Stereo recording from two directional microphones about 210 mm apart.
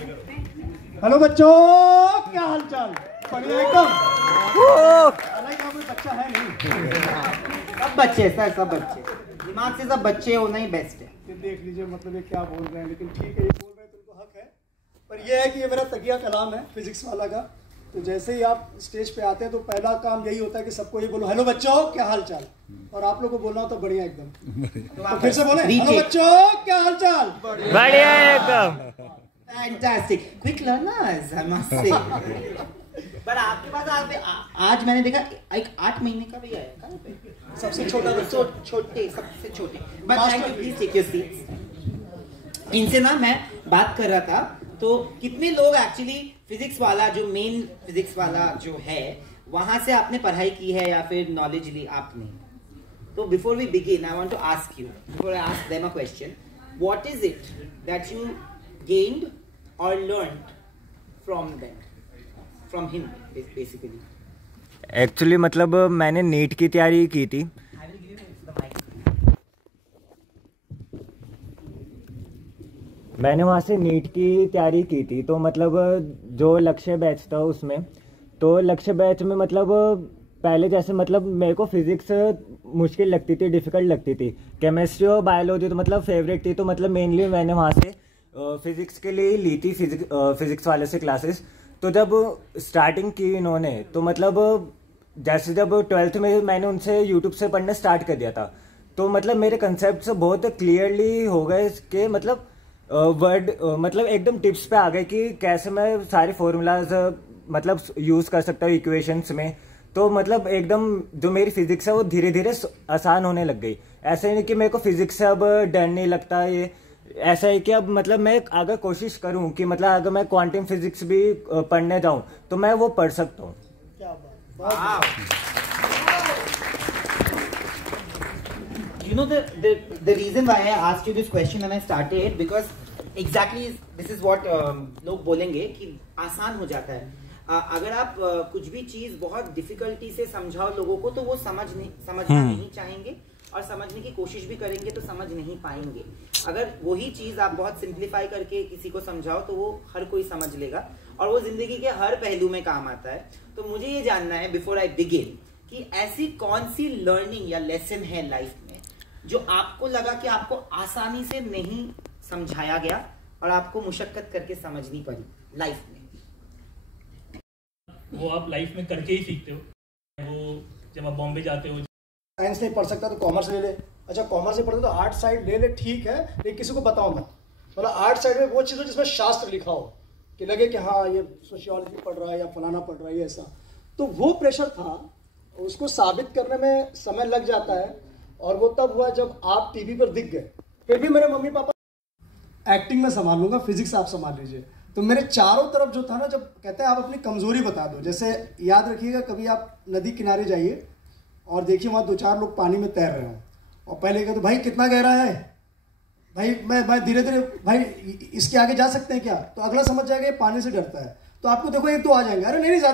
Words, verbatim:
Hello बच्चों, क्या हाल चाल? बढ़िया एकदम। बच्चा है नहीं, सब बच्चे सर, सब बच्चे दिमाग से सब बच्चे होना ही बेस्ट है। देख लीजिए मतलब ये क्या बोल रहे हैं, लेकिन ठीक है, ये बोल रहे हैं तो उनको हक है। पर ये है कि ये मेरा तकिया कलाम है फिजिक्स वाला का। तो जैसे ही आप स्टेज पे आते हैं तो पहला काम यही होता है कि सबको ये बोलो हेलो बच्चों क्या हाल चाल, और आप लोग को बोलना तो बढ़िया एकदम। तो फिर से बोले हेलो बच्चों क्या हाल चाल, बढ़िया एकदम। Fantastic, quick learners I must say. पर आपके पास आप, आज मैंने देखा एक आठ महीने का भी आया था, सबसे छोटा बच्चा, छोटे सबसे छोटे। But please take your seats. इनसे ना मैं बात कर रहा था, तो कितने लोग एक्चुअली फिजिक्स वाला जो मेन फिजिक्स वाला जो है वहां से आपने पढ़ाई की है या फिर नॉलेज ली आपने? तो before we begin I want to ask you, before I ask them a question, what is it that you gained और learned from them, from him basically? Actually मतलब मैंने नीट की तैयारी की थी। मैंने वहाँ से नीट की तैयारी की थी, तो मतलब जो लक्ष्य बैच था उसमें, तो लक्ष्य बैच में मतलब पहले जैसे मतलब मेरे को फिज़िक्स मुश्किल लगती थी, डिफ़िकल्ट लगती थी। केमिस्ट्री और बायोलॉजी तो मतलब फेवरेट थी, तो मतलब मेनली मैंने वहाँ से फिज़िक्स के लिए ली थी, फिजिक फिज़िक्स वाले से क्लासेस। तो जब स्टार्टिंग की इन्होंने, तो मतलब जैसे जब ट्वेल्थ में मैंने उनसे यूट्यूब से पढ़ना स्टार्ट कर दिया था, तो मतलब मेरे कंसेप्ट बहुत क्लियरली हो गए कि मतलब वर्ड uh, मतलब एकदम टिप्स पे आ गए कि कैसे मैं सारे फॉर्मूलाज uh, मतलब यूज़ कर सकता हूँ इक्वेशंस में। तो मतलब एकदम जो मेरी फिजिक्स है वो धीरे धीरे आसान होने लग गई। ऐसे नहीं कि मेरे को फिजिक्स से अब डर नहीं लगता, ये ऐसा है कि अब मतलब मैं अगर कोशिश करूँ कि मतलब अगर मैं क्वांटम फिजिक्स भी uh, पढ़ने जाऊँ तो मैं वो पढ़ सकता हूँ। You know the the the reason why I asked you this question and I started because exactly this is what लोग बोलेंगे कि आसान हो जाता है। uh, अगर आप uh, कुछ भी चीज बहुत डिफिकल्टी से समझाओ लोगों को तो वो समझ नहीं समझना hmm. नहीं चाहेंगे, और समझने की कोशिश भी करेंगे तो समझ नहीं पाएंगे। अगर वही चीज आप बहुत सिंप्लीफाई करके किसी को समझाओ तो वो हर कोई समझ लेगा, और वो जिंदगी के हर पहलू में काम आता है। तो मुझे ये जानना है बिफोर आई बिगिन कि ऐसी कौन सी लर्निंग या लेसन है लाइफ में जो आपको लगा कि आपको आसानी से नहीं समझाया गया और आपको मुशक्कत करके समझनी पड़ी लाइफ में? वो आप लाइफ में करके ही सीखते हो। वो जब आप बॉम्बे जाते हो, साइंस नहीं पढ़ सकता तो कॉमर्स ले ले। अच्छा कॉमर्स नहीं पढ़ता तो आर्ट साइड ले ले, ठीक है, लेकिन किसी को बताओ मत। मतलब आर्ट साइड में वो चीज़ हो जिसमें शास्त्र लिखा हो, कि लगे कि हाँ ये सोशियोलॉजी पढ़ रहा है या फलाना पढ़ रहा है, ऐसा। तो वो प्रेशर था, उसको साबित करने में समय लग जाता है, और वो तब हुआ जब आप टीवी पर दिख गए। फिर भी मेरे मम्मी पापा एक्टिंग में संभाल लूंगा, फिजिक्स आप संभाल लीजिए। तो मेरे चारों तरफ जो था ना, जब कहते हैं आप अपनी कमजोरी बता दो, जैसे याद रखिएगा कभी आप नदी किनारे जाइए और देखिए वहाँ दो चार लोग पानी में तैर रहे हैं, और पहले कहते भाई कितना गहरा है, भाई मैं भाई धीरे धीरे भाई इसके आगे जा सकते हैं क्या, तो अगला समझ जाएगा ये पानी से डरता है, तो आपको देखो एक तो आ जाएंगे, अरे नहीं नहीं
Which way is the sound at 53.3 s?
40° right (ahead or behind).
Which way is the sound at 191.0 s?
25° right (ahead or behind).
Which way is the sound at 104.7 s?
10° left (ahead or behind).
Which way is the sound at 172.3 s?
35° right (ahead or behind).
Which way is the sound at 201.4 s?
45° right (ahead or behind).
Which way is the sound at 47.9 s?
40° right (ahead or behind).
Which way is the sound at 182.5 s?
45° right (ahead or behind).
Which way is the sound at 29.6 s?
40° right (ahead or behind).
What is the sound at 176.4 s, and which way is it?
A man's voice, 40° left (ahead or behind).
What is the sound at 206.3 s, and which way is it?
A woman's voice, 40° right (ahead or behind).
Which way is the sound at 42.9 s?
40° right (ahead or behind).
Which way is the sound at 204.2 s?
45° right (ahead or behind).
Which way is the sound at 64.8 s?
5° left (ahead or behind).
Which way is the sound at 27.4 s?
20° right (ahead or behind).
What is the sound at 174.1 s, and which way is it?
A man's voice, 35° left (ahead or behind).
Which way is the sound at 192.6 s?
40° right (ahead or behind).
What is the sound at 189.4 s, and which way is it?
Speech, 40° left (ahead or behind).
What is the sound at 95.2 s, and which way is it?
Speech, 15° left (ahead or behind).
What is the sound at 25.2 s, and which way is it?
Speech, 35° right (ahead or behind).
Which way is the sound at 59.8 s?
40° right (ahead or behind).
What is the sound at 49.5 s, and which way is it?
A woman's voice, 40° right (ahead or behind).